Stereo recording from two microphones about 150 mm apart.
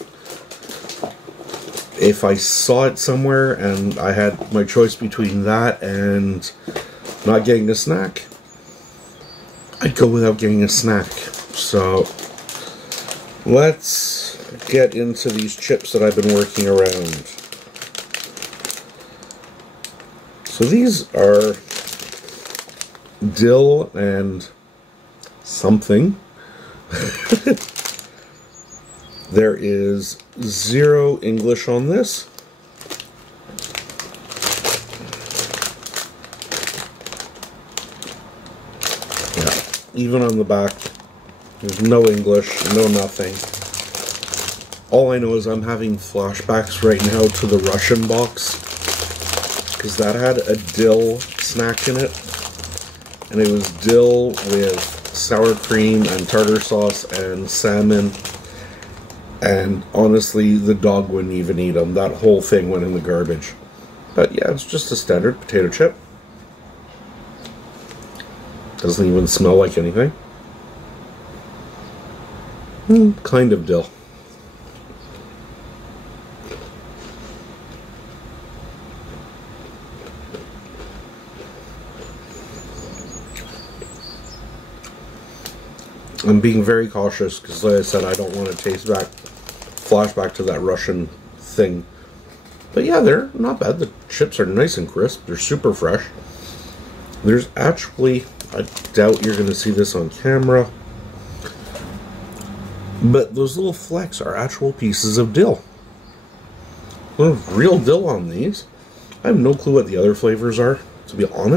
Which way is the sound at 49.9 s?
10° left (ahead or behind).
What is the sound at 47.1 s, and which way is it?
Speech, 15° left (ahead or behind).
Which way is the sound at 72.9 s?
5° left (ahead or behind).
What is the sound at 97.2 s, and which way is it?
Speech, 5° left (ahead or behind).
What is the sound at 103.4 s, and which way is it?
Speech, centre (ahead or behind).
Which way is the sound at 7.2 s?
10° left (ahead or behind).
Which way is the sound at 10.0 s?
5° left (ahead or behind).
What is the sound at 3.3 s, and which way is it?
Speech, 15° left (ahead or behind).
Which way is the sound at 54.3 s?
10° right (ahead or behind).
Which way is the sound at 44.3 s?
20° right (ahead or behind).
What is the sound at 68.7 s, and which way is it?
Speech, 5° left (ahead or behind).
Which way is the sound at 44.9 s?
Centre (ahead or behind).